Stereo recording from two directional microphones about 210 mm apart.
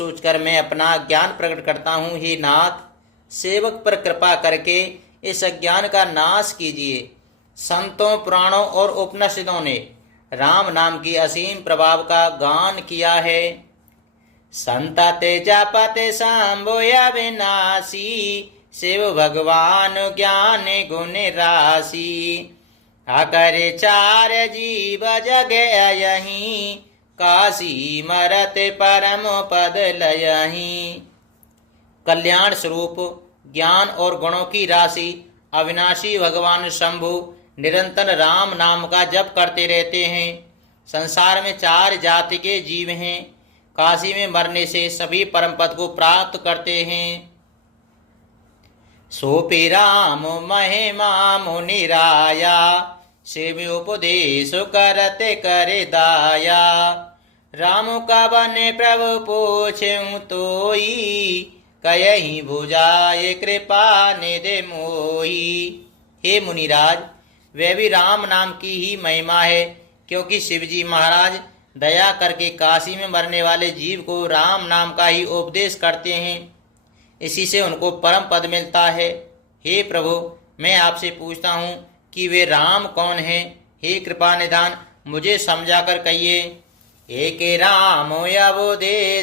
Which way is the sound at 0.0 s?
35° left (ahead or behind).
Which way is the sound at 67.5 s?
40° left (ahead or behind).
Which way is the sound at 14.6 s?
35° left (ahead or behind).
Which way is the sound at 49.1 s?
35° left (ahead or behind).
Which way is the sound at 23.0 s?
35° left (ahead or behind).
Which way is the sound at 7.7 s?
35° left (ahead or behind).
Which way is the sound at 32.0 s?
35° left (ahead or behind).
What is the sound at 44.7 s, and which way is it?
Mantra, 35° left (ahead or behind).